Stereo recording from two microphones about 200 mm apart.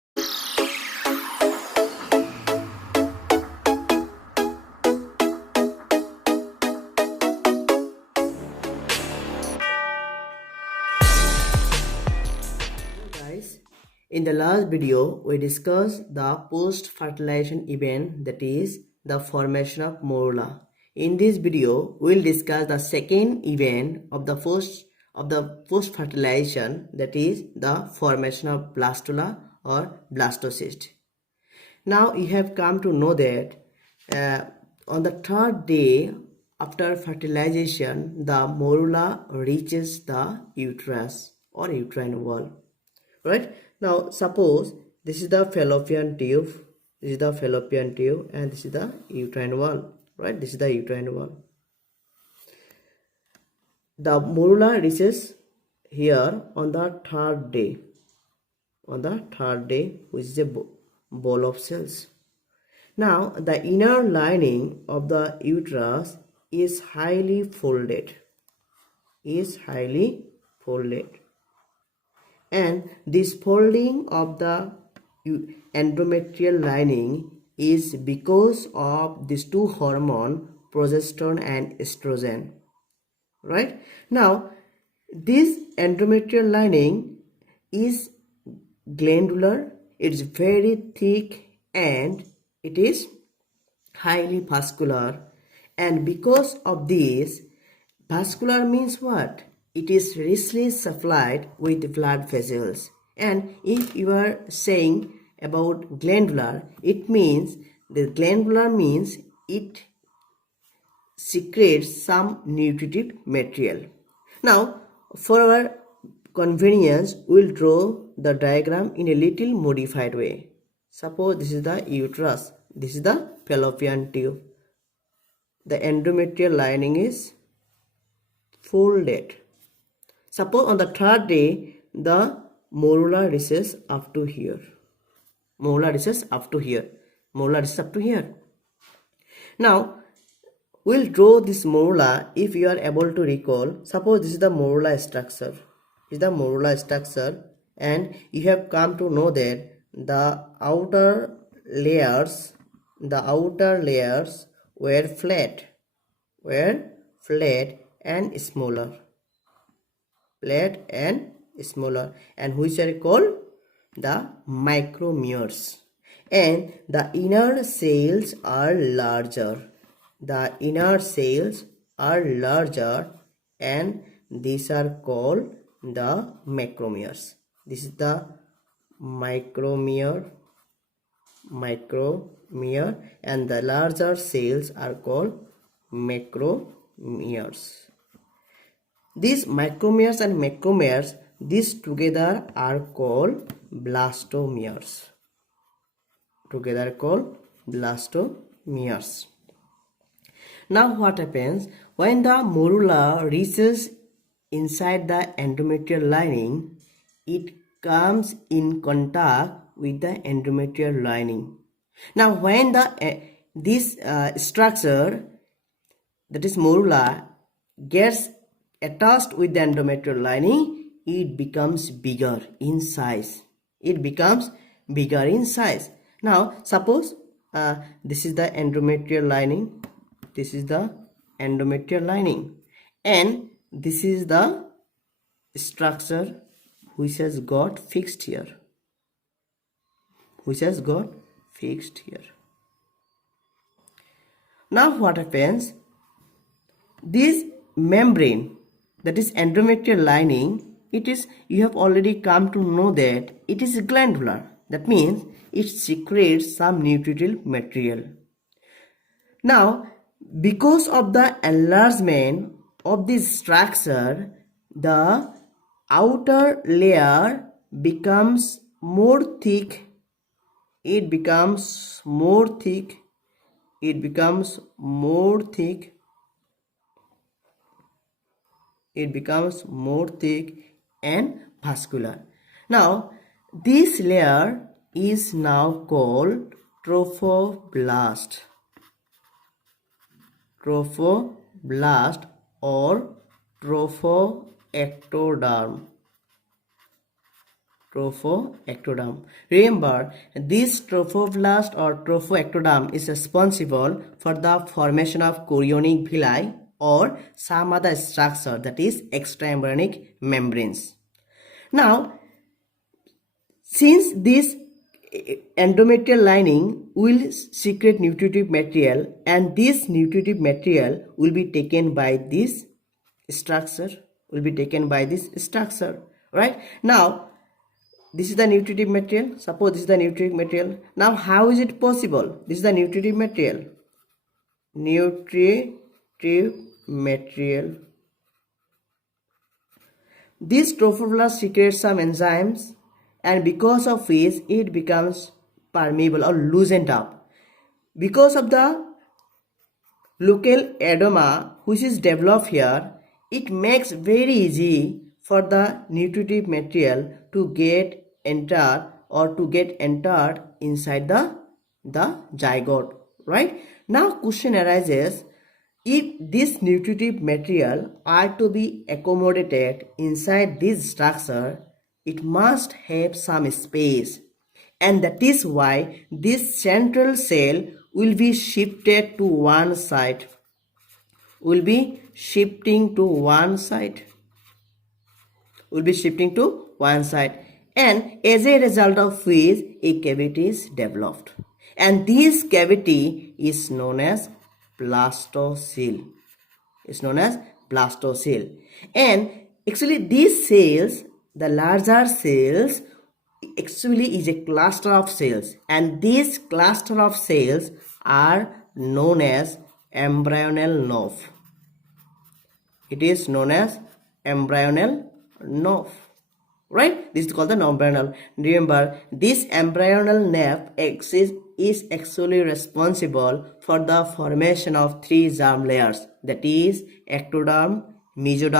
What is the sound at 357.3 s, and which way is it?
Speech, 55° left (ahead or behind).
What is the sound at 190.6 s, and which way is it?
Speech, 50° left (ahead or behind).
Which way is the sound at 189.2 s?
55° left (ahead or behind).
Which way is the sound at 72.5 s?
50° left (ahead or behind).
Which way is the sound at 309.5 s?
60° left (ahead or behind).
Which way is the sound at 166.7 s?
50° left (ahead or behind).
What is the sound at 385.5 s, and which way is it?
Speech, 55° left (ahead or behind).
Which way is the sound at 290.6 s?
60° left (ahead or behind).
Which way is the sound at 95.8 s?
55° left (ahead or behind).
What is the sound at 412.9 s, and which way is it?
Speech, 60° left (ahead or behind).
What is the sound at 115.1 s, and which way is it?
Speech, 55° left (ahead or behind).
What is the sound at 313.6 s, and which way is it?
Speech, 55° left (ahead or behind).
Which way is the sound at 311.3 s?
60° left (ahead or behind).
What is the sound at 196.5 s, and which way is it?
Speech, 50° left (ahead or behind).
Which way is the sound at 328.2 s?
55° left (ahead or behind).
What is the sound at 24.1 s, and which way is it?
Speech, 60° left (ahead or behind).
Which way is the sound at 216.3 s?
55° left (ahead or behind).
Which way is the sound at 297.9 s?
60° left (ahead or behind).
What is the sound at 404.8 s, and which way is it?
Speech, 60° left (ahead or behind).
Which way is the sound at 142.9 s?
55° left (ahead or behind).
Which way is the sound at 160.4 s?
55° left (ahead or behind).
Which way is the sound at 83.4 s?
55° left (ahead or behind).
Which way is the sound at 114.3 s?
55° left (ahead or behind).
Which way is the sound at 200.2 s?
55° left (ahead or behind).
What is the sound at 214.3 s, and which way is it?
Speech, 55° left (ahead or behind).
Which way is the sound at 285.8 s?
60° left (ahead or behind).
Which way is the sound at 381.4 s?
55° left (ahead or behind).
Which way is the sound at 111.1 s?
60° left (ahead or behind).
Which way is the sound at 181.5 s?
55° left (ahead or behind).